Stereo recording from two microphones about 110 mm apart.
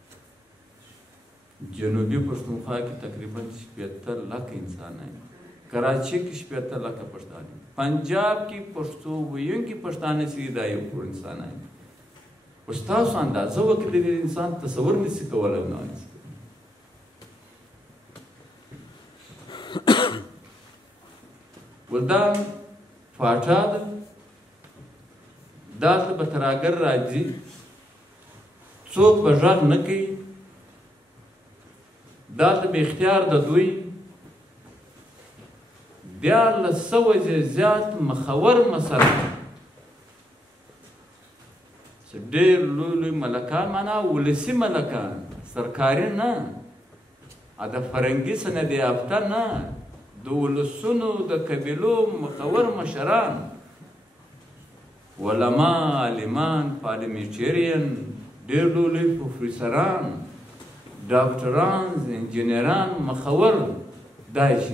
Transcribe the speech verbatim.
جنوبی پښتونخوا کې تقریبا شپېته لکه انسانان، کراچۍ کې شپېته لکه پښتانه، پنجاب کې پښتو ویونکي پښتانه چې دا یو کروڑ انسانان. اوس تاسو اندازه وکړئ د دې انسان تصور نشي کولی. نو ولدا فاټا ده، داسې به تراګر راځي، څوک به غږ نه کوي، داسې به اختیار د دوی دیارلس سوه زیات مخور مسله چې ډېر لوی لوی ملکان، معنا ولسي ملکان، سرکاري نه، د فرنګي سند یافته نه، د ولسونو د قبیلو مخور مشران، علما، عالمان، پارلیمنټرین، ډېر لوی لوی پروفیسران، ډاکټران، انجینران، مخور دا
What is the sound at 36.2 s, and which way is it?
A man's voice, 10° right (ahead or behind).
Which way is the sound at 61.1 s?
10° right (ahead or behind).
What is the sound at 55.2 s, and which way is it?
A man's voice, 5° right (ahead or behind).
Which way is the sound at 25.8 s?
10° right (ahead or behind).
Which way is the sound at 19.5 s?
45° left (ahead or behind).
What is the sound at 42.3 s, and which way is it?
A man's voice, 10° right (ahead or behind).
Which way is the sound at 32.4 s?
10° right (ahead or behind).